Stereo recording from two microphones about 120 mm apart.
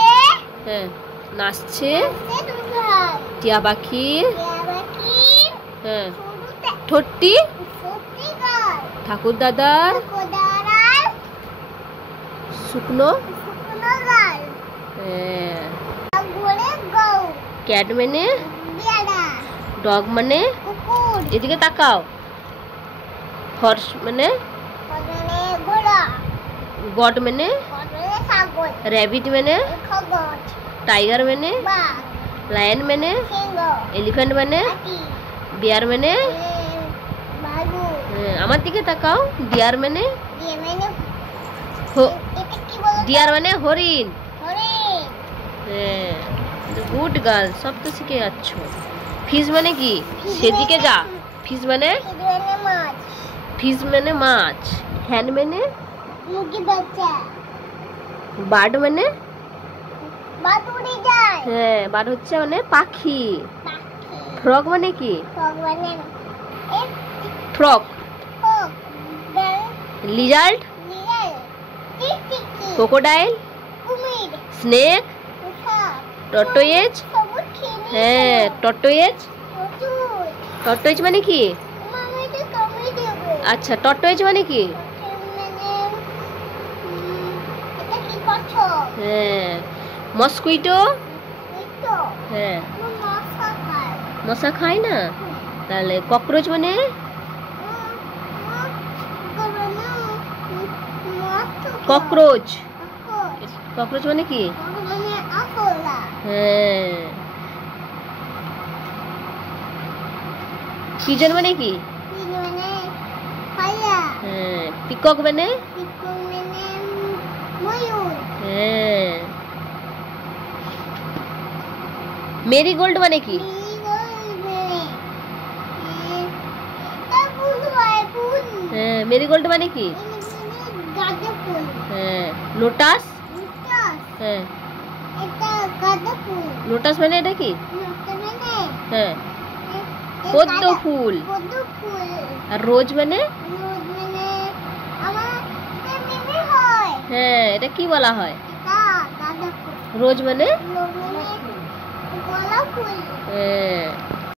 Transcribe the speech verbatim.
হ্যাঁ নাচছে টিয়া পাখি হ্যাঁ ঠোঁটটি ঠাকুর দাদার শুকনো ক্যাট মানে ডগ মানে এদিকে তাকাও হর্স মানে গড মানে র‍্যাবিট মানে টাইগার মানে লায়ন মানে এলিফ্যান্ট মানে বিয়ার মানে আমার দিকে তাকাও ডিয়ার মানে ডিয়ার মানে হরিণ গুড গার্ল সব তো শিখে যাচ্ছ ফিশ মানে কি সেদিকে যা ফিশ মানে ফিশ মানে মাছ হ্যান মানে বার্ড মানে হ্যাঁ বার্ড হচ্ছে মানে পাখি ফ্রগ মানে কি ফ্রগ লিজার্ড ক্রোকোডাইল স্নেক টর্টোয়েজ হ্যাঁ টর্টোয়েজ টর্টোয়েজ মানে কি আচ্ছা টর্টোয়েজ মানে কি হ্যাঁ মস্কুইটো হ্যাঁ মশা খায় না তাহলে ককরোচ মানে ককরোচ ককরোচ মানে কি হ্যাঁ পিজন মানে কি হ্যাঁ পিকক মানে হ্যাঁ মেরিগোল্ড মানে কি হ্যাঁ মেরিগোল্ড মানে কি হ্যাঁ লোটাস হ্যাঁ লোটাস মানে এটা কি হ্যাঁ পদ্ম ফুল আর রোজ মানে হ্যাঁ এটা কি বলা হয় রোজ মানে হ্যাঁ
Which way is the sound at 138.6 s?
20° left (ahead or behind).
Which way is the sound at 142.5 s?
20° left (ahead or behind).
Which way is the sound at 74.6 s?
20° left (ahead or behind).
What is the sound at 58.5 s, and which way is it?
A woman's voice, 15° left (ahead or behind).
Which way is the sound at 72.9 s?
15° left (ahead or behind).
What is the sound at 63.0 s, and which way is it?
A child's voice, 20° left (ahead or behind).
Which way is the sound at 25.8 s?
30° left (ahead or behind).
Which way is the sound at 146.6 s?
25° left (ahead or behind).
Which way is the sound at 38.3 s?
40° left (ahead or behind).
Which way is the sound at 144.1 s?
25° left (ahead or behind).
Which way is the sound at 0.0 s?
10° left (ahead or behind).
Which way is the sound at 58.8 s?
30° left (ahead or behind).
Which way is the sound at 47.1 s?
30° left (ahead or behind).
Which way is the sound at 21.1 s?
30° left (ahead or behind).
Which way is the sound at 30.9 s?
20° left (ahead or behind).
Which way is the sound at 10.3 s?
15° left (ahead or behind).